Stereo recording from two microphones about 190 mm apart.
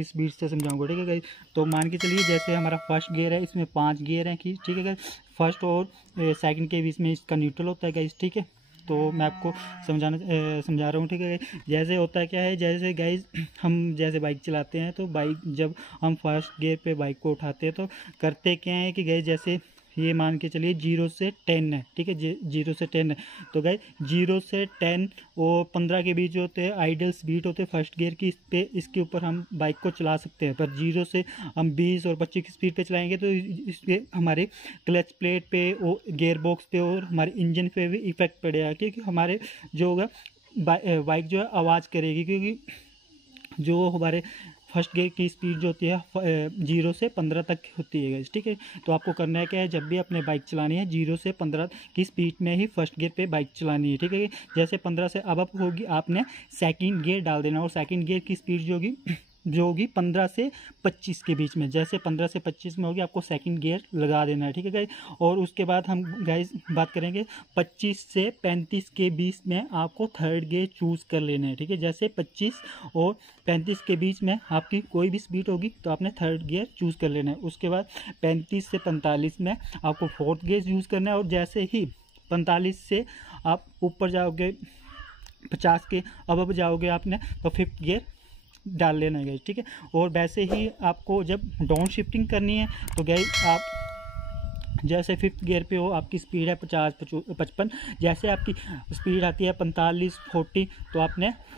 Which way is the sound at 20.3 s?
35° right (ahead or behind).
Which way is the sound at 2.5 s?
35° right (ahead or behind).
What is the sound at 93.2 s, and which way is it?
Bell, centre (ahead or behind).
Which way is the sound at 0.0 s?
40° right (ahead or behind).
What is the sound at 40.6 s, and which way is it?
Speech, 30° right (ahead or behind).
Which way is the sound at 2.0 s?
Centre (ahead or behind).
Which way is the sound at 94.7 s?
35° right (ahead or behind).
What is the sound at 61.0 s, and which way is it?
Speech, 35° right (ahead or behind).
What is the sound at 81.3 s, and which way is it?
Speech, 35° right (ahead or behind).